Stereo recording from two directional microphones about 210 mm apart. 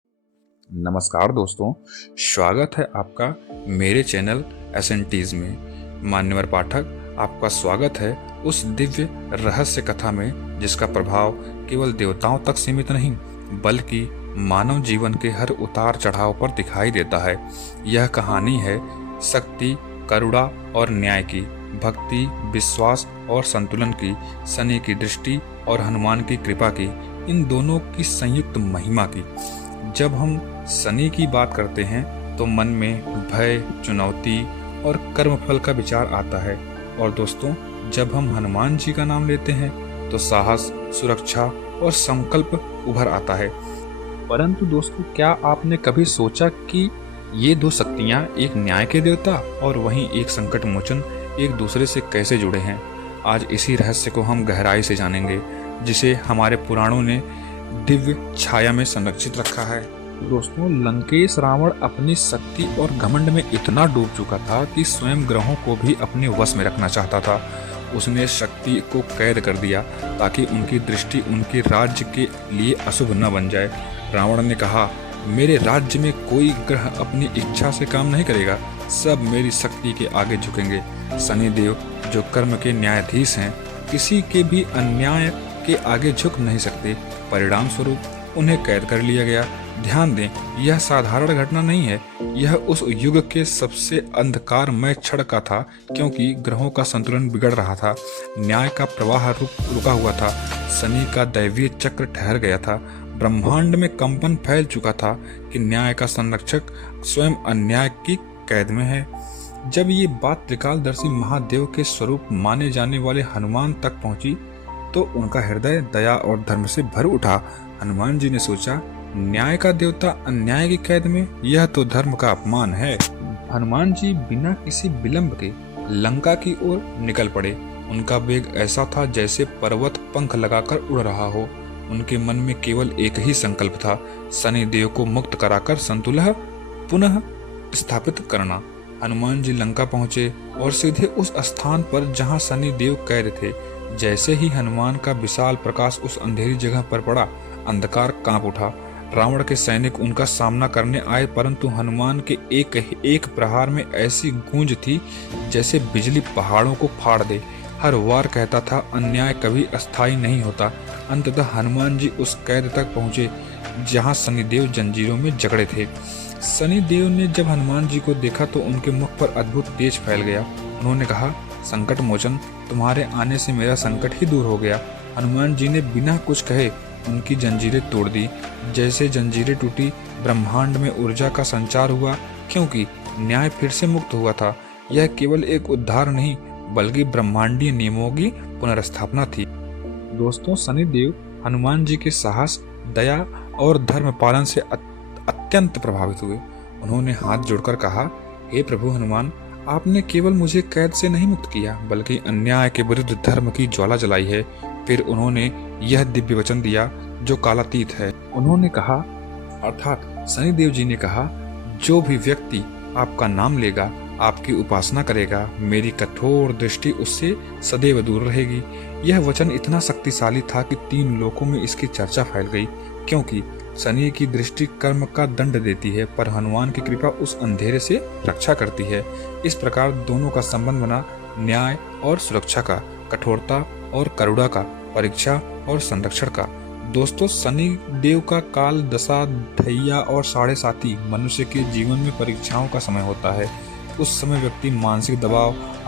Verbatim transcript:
नमस्कार दोस्तों, स्वागत है आपका मेरे चैनल एसेंटीज में। मान्यवर पाठक, आपका स्वागत है उस दिव्य रहस्य कथा में जिसका प्रभाव केवल देवताओं तक सीमित नहीं बल्कि मानव जीवन के हर उतार चढ़ाव पर दिखाई देता है। यह कहानी है शक्ति, करुणा और न्याय की, भक्ति, विश्वास और संतुलन की, शनि की दृष्टि और हनुमान की कृपा की, इन दोनों की संयुक्त महिमा की। जब हम शनि की बात करते हैं तो मन में भय, चुनौती और कर्मफल का विचार आता है, और दोस्तों जब हम हनुमान जी का नाम लेते हैं तो साहस, सुरक्षा और संकल्प उभर आता है। परंतु दोस्तों, क्या आपने कभी सोचा कि ये दो शक्तियाँ, एक न्याय के देवता और वहीं एक संकट मोचन, एक दूसरे से कैसे जुड़े हैं? आज इसी रहस्य को हम गहराई से जानेंगे जिसे हमारे पुराणों ने दिव्य छाया में संरक्षित रखा है। दोस्तों, लंकेश रावण अपनी शक्ति और घमंड में इतना डूब चुका था कि स्वयं ग्रहों को भी अपने वश में रखना चाहता था। उसने शक्ति को कैद कर दिया ताकि उनकी दृष्टि उनके राज्य के लिए अशुभ न बन जाए। रावण ने कहा, मेरे राज्य में कोई ग्रह अपनी इच्छा से काम नहीं करेगा, सब मेरी शक्ति के आगे झुकेंगे। शनिदेव जो कर्म के न्यायाधीश हैं, किसी के भी अन्याय के आगे झुक नहीं सकते। परिणाम स्वरूप उन्हें कैद कर लिया गया। ध्यान दें, यह साधारण घटना नहीं है, यह उस युग के सबसे अंधकारमय क्षण का था, क्योंकि ग्रहों का संतुलन बिगड़ रहा था, न्याय का प्रवाह रुक रुका हुआ था, शनि का दैवीय चक्र ठहर गया था, ब्रह्मांड में कंपन फैल चुका था कि न्याय का संरक्षक स्वयं अन्याय की कैद में है। जब ये बात त्रिकालदर्शी महादेव के स्वरूप माने जाने वाले हनुमान तक पहुंची तो उनका हृदय दया और धर्म से भर उठा। हनुमान जी ने सोचा, न्याय का देवता अन्याय की कैद में, यह तो धर्म का अपमान है। हनुमान जी बिना किसी विलंब के लंका की ओर निकल पड़े। उनका वेग ऐसा था जैसे पर्वत पंख लगाकर उड़ रहा हो। उनके मन में केवल एक ही संकल्प था, शनिदेव को मुक्त कराकर संतुलन पुनः स्थापित करना। हनुमान जी लंका पहुंचे और सीधे उस स्थान पर जहां शनिदेव कैद थे। जैसे ही हनुमान का विशाल प्रकाश उस अंधेरी जगह पर पड़ा, अंधकार कांप उठा। रावण के सैनिक उनका सामना करने आए, परंतु हनुमान के एक एक प्रहार में ऐसी गूंज थी जैसे बिजली पहाड़ों को फाड़ दे। हर वार कहता था, अन्याय कभी अस्थायी नहीं होता। अंततः हनुमान जी उस कैद तक पहुंचे जहां शनिदेव जंजीरों में जकड़े थे। शनिदेव ने जब हनुमान जी को देखा तो उनके मुख पर अद्भुत तेज फैल गया। उन्होंने कहा, संकट मोचन, तुम्हारे आने से मेरा संकट ही दूर हो गया। हनुमान जी ने बिना कुछ कहे उनकी जंजीरें तोड़ दी। जैसे जंजीरें टूटी, ब्रह्मांड में ऊर्जा का संचार हुआ, क्योंकि न्याय फिर से मुक्त हुआ था। यह केवल एक उद्धार नहीं बल्कि ब्रह्मांडीय नियमों की पुनर्स्थापना थी। दोस्तों, शनिदेव हनुमान जी के साहस, दया और धर्म पालन से अत्यंत प्रभावित हुए। उन्होंने हाथ जोड़कर कहा, हे प्रभु हनुमान, आपने केवल मुझे कैद से नहीं मुक्त किया बल्कि अन्याय के विरुद्ध धर्म की ज्वाला जलाई है। फिर उन्होंने यह दिव्य वचन दिया जो कालातीत है। उन्होंने कहा, अर्थात शनिदेव जी ने कहा, जो भी व्यक्ति आपका नाम लेगा, आपकी उपासना करेगा, मेरी कठोर दृष्टि उससे सदैव दूर रहेगी। यह वचन इतना शक्तिशाली था कि तीन लोकों में इसकी चर्चा फैल गई, क्योंकि शनि की दृष्टि कर्म का दंड देती है पर हनुमान की कृपा उस अंधेरे से रक्षा करती है। इस प्रकार दोनों का संबंध बना, न्याय और सुरक्षा का, कठोरता और करुणा का, परीक्षा और संरक्षण का। दोस्तों, शनि देव का काल दशा, ढैया और साढ़े साती मनुष्य के जीवन में परीक्षाओं का समय होता है। उस समय व्यक्ति मानसिक दबाव,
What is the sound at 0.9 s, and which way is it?
Speech, 30° left (ahead or behind).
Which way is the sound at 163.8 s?
40° left (ahead or behind).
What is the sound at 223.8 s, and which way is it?
Speech, 45° left (ahead or behind).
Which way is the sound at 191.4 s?
45° left (ahead or behind).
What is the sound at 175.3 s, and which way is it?
Speech, 40° left (ahead or behind).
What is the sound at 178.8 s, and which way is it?
Speech, 40° left (ahead or behind).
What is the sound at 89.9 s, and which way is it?
A man's voice, 50° left (ahead or behind).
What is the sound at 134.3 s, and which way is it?
Speech, 40° left (ahead or behind).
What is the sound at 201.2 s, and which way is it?
Speech, 45° left (ahead or behind).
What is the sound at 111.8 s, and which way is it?
Speech, 45° left (ahead or behind).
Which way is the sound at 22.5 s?
50° left (ahead or behind).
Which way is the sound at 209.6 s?
40° left (ahead or behind).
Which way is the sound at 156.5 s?
40° left (ahead or behind).